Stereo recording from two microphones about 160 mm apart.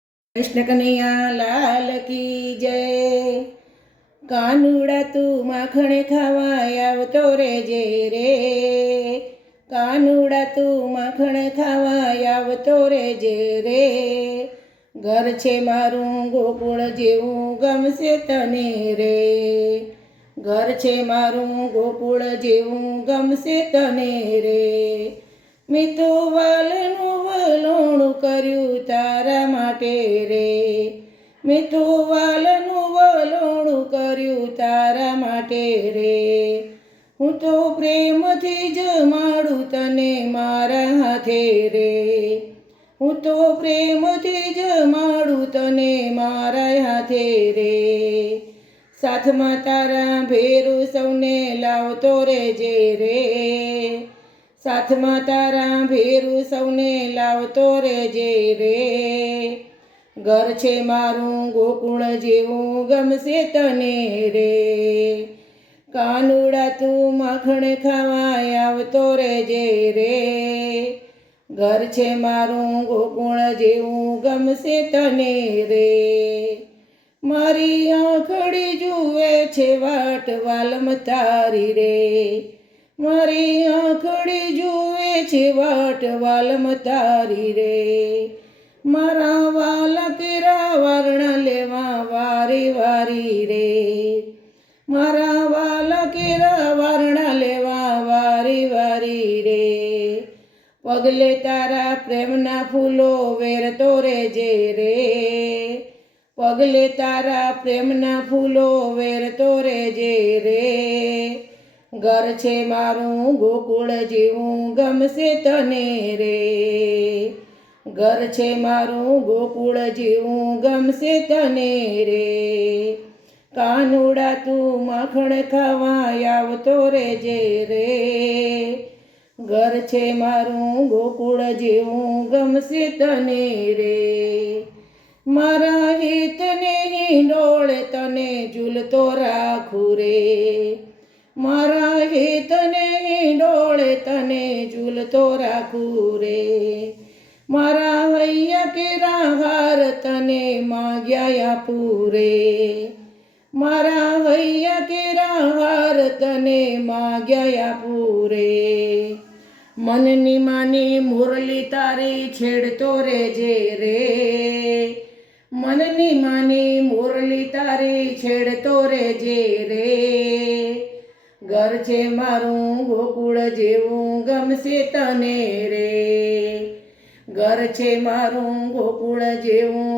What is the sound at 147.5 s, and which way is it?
Female singing, 5° right (ahead or behind).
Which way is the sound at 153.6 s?
5° right (ahead or behind).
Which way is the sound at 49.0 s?
5° right (ahead or behind).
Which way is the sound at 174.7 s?
10° left (ahead or behind).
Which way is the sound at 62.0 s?
5° right (ahead or behind).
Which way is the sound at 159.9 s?
5° right (ahead or behind).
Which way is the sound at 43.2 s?
10° right (ahead or behind).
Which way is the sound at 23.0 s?
5° right (ahead or behind).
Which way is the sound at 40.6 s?
5° right (ahead or behind).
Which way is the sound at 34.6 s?
5° right (ahead or behind).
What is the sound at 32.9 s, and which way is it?
Singing, 5° right (ahead or behind).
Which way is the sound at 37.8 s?
10° right (ahead or behind).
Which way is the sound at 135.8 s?
5° right (ahead or behind).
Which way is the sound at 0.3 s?
10° right (ahead or behind).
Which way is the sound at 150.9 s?
5° right (ahead or behind).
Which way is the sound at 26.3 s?
5° right (ahead or behind).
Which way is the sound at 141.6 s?
5° right (ahead or behind).